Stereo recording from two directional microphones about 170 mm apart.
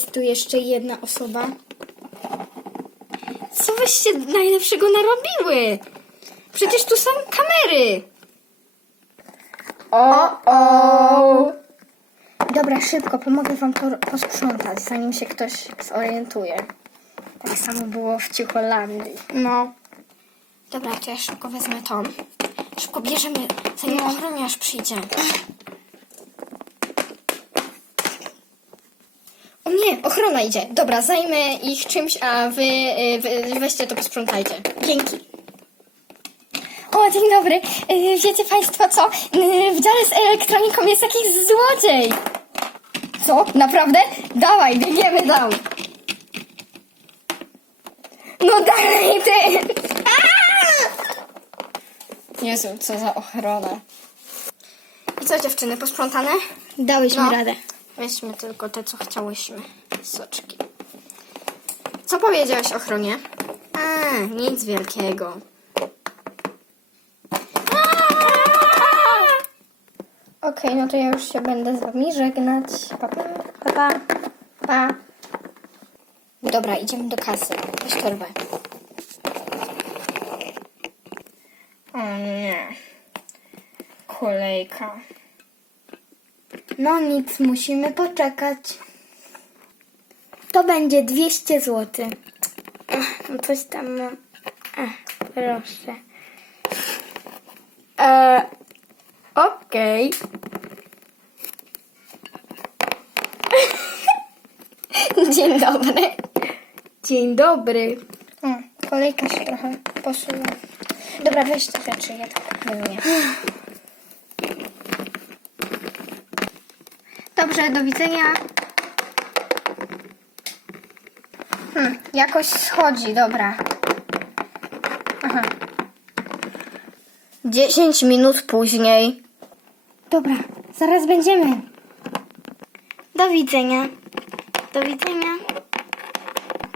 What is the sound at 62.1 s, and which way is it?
Speech, centre (ahead or behind).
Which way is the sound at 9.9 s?
15° right (ahead or behind).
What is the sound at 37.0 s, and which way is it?
A child's voice, 5° left (ahead or behind).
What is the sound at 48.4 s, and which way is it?
A child's voice, 10° left (ahead or behind).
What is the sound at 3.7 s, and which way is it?
Speech, centre (ahead or behind).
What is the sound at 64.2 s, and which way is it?
Speech, centre (ahead or behind).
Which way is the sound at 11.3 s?
15° right (ahead or behind).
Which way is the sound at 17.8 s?
20° right (ahead or behind).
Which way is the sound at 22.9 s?
5° left (ahead or behind).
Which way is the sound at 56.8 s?
40° left (ahead or behind).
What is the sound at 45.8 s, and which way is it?
Typewriter, 40° right (ahead or behind).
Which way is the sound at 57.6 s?
5° left (ahead or behind).